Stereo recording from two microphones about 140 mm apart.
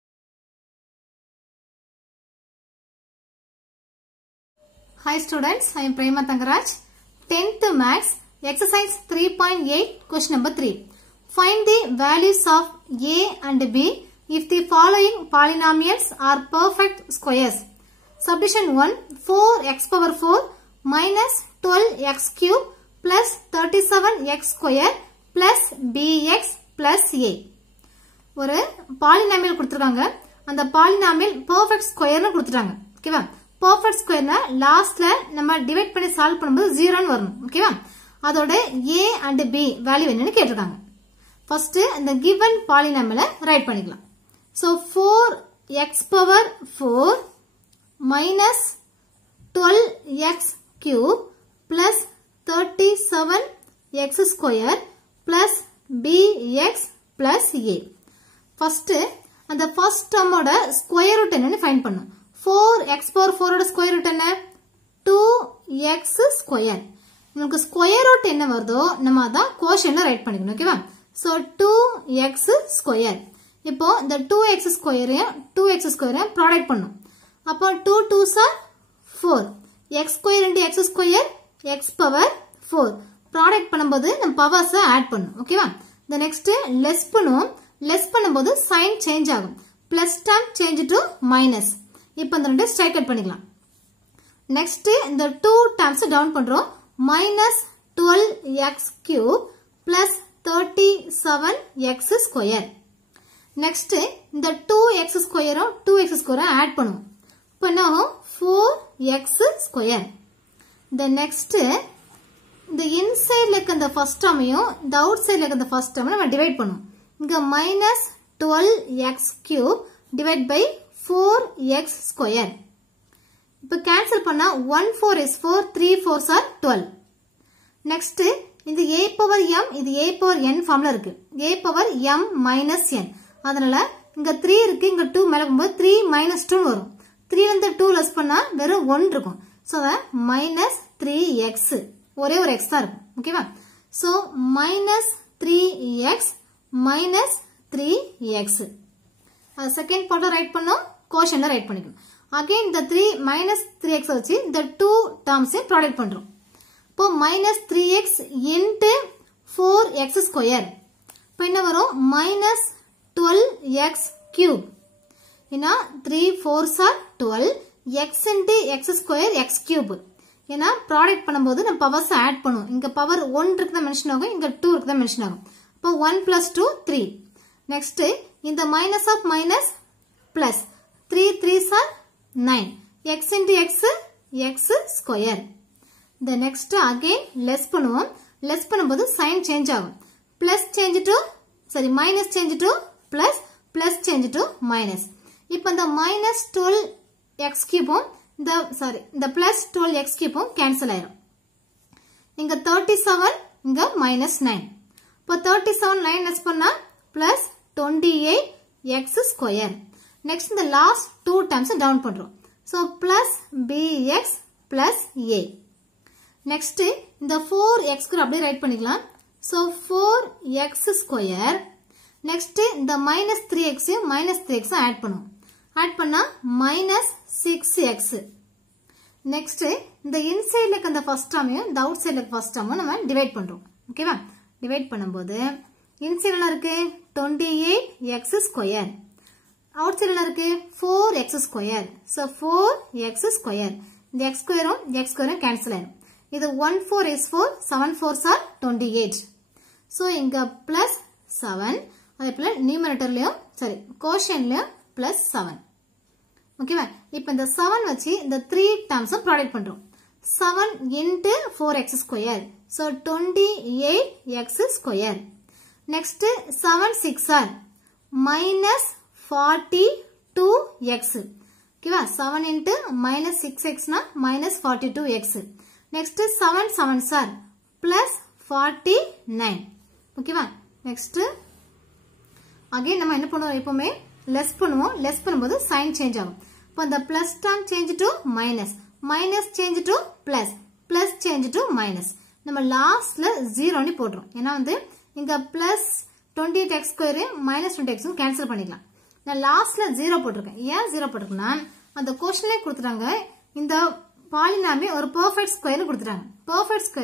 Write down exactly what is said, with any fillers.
Hi students, I am Prema Tangaraj. tenth Maths, exercise three point eight, question number three. Find the values of A and B if the following polynomials are perfect squares. Subdivision one, four x power four minus twelve x cube plus thirty-seven x square plus bx plus a. ஒரு polynomial கொடுத்திருக்காங்க. அந்த polynomial perfect square னு கொடுத்துட்டாங்க. ஓகேவா? perfect square னா லாஸ்ட்ல நம்ம divide பண்ணி சால்வ் பண்ணும்போது zero னு வரணும். ஓகேவா? அதோட a and b வேல்யூ என்னன்னு கேட்டிருக்காங்க. ஃபர்ஸ்ட் இந்த given polynomial ரைட் பண்ணிக்கலாம். So four x power four minus twelve x cube plus thirty-seven x square plus bx plus a. First அந்த first term ஓட square root என்னன்னு find பண்ணனும். four x power four ஓட square root என்ன? two x square. நமக்கு square root என்ன வருதோ நம்ம அத quotient ரைட் பண்ணிக்கணும். ஓகேவா? So two x square. இப்போ இந்த two x square two x square product பண்ணும். அப்போ two twos are four. X square into x square x power four. Product பண்ணும்போது நம்ம பவர்ஸ் ஆட் பண்ணும். ஓகேவா? the next less பண்ணும். less பண்ணும்போது sign change ஆகும். plus term change to minus. இப்போ இந்த ரெண்டு ஸ்ட்ரைக் அவுட் பண்ணிக்கலாம். next இந்த two terms டவுன் பண்றோம். minus twelve x cube plus thirty-seven x square. next இந்த two x square two x square add பண்ணுவோம். இப்போ என்ன ஆகும்? four x square. the next இந்த இன்சைட்ல இருக்க அந்த ஃபர்ஸ்ட் டேர்மையும் இந்த அவுட் சைடுல இருக்க அந்த ஃபர்ஸ்ட் டேர்மை நம்ம டிவைட் பண்ணுவோம். இங்க minus twelve x cube divide by four x square. இப்போ கேன்சல் பண்ணா one four is four, three fours are twelve. next இது a power m, இது a power n ஃபார்ம்ல இருக்கு. a power m minus n. அதனால இங்க three இருக்கு, இங்க two மேல போகும்போது three minus two வரும். three ல இருந்து two லெஸ் பண்ணா வெறும் one இருக்கும். சோ அத minus three x. ஒரே ஒரு x தான் இருக்கும். ஓகேவா? So minus three x minus three x. அது செகண்ட் பார்ட்ல ரைட் பண்ணோம், கோஷன்ல ரைட் பண்ணிக்கணும். அகைன் இந்த three minus three x வச்சு இந்த two terms ப்ராடக்ட் பண்றோம். இப்போ minus three x into four x square. இப்போ என்ன வரும்? minus twelve x cube. ஏன்னா three fours are twelve x into x square x cube. ஏன்னா ப்ராடக்ட் பண்ணும்போது நம்ம பவர்ஸ் ஆட் பண்ணுவோம். இங்க பவர் one இருக்குதா மென்ஷன் ஆகும், இங்க two இருக்குதா மென்ஷன் ஆகும். அப்போ one plus two three. Next இந்த minus of minus plus three threes are nine. x into x x square. The next again less பண்ணுவோம். less பண்ணும்போது sign change ஆகும். plus change to sorry minus change to plus plus change to minus. இப்போ இந்த minus twelve x cube the sorry the plus twelve x cube cancel ஆயிரும். இங்க thirty-seven இங்க minus nine. இப்போ thirty-seven nine less பண்ணா plus twenty-eight x square. Next the last two terms down பண்றோம். So plus bx plus a. Next இந்த four x கூட அப்படியே right பண்ணிக்கலாம். So four x square. Next இந்த minus three x minus three x add பண்ணுவோம். add பண்ணா minus six x. Next இந்த inside ல அந்த first term இந்த outside ல first term நம்ம divide பண்றோம். ஓகேவா? divide பண்ணும்போது inside ல இருக்கு twenty-eight x square. outside ல இருக்கு four x square. So four x square. இந்த x square x square cancel ஆயிடும். இது one four is four, seven fours are twenty-eight. So இங்க plus seven. அதே போல numeratorலயும் sorry quotientலயும் plus seven. ஓகேவா? இப்போ இந்த seven வச்சு இந்த three terms ப்ராடக்ட் பண்றோம். seven into four x square. So twenty-eight x square. Next seven six are minus forty-two x. ஓகேவா? seven into minus six x na minus forty-two x. Next seven sevens are plus forty-nine. ஓகேவா? Next again நம்ம என்ன பண்ணுவோம், எப்பவுமே less பண்ணுவோம். less பண்ணும்போது sign change ஆகும். இப்போ அந்த plus term change to minus, minus change to plus, plus change to minus. நம்ம லாஸ்ட்ல zero னு போடுறோம். ஏன்னா வந்து இங்க plus twenty-eight x square minus twenty x cancel பண்ணிக்கலாம். நான் லாஸ்ட்ல zero போட்டிருக்கேன். ஏன் zero போட்டிருக்கேன்னா அந்த क्वेश्चनே கொடுத்துறாங்க இந்த பாலினாமி ஒரு பெர்ஃபெக்ட் ஸ்கொயர் கொடுத்துறாங்க. Perfect square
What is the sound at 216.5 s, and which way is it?
A woman's voice, 30° left (ahead or behind).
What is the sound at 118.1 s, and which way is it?
A child's voice, 25° left (ahead or behind).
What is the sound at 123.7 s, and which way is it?
A child's voice, 25° left (ahead or behind).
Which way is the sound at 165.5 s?
25° left (ahead or behind).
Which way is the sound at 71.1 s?
30° left (ahead or behind).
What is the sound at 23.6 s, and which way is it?
A child's voice, 20° left (ahead or behind).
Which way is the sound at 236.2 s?
20° left (ahead or behind).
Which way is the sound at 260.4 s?
25° left (ahead or behind).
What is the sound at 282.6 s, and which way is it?
Speech, 25° left (ahead or behind).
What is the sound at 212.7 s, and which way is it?
A child's voice, 25° left (ahead or behind).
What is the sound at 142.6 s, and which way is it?
A woman's voice, 20° left (ahead or behind).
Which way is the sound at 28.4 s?
20° left (ahead or behind).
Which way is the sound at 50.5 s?
25° left (ahead or behind).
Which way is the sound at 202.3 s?
25° left (ahead or behind).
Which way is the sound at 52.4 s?
25° left (ahead or behind).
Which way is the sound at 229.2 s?
20° left (ahead or behind).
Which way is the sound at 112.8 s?
25° left (ahead or behind).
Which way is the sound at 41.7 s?
25° left (ahead or behind).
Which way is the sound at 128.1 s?
20° left (ahead or behind).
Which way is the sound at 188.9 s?
25° left (ahead or behind).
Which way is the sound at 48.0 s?
30° left (ahead or behind).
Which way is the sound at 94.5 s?
25° left (ahead or behind).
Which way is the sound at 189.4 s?
25° left (ahead or behind).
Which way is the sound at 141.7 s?
20° left (ahead or behind).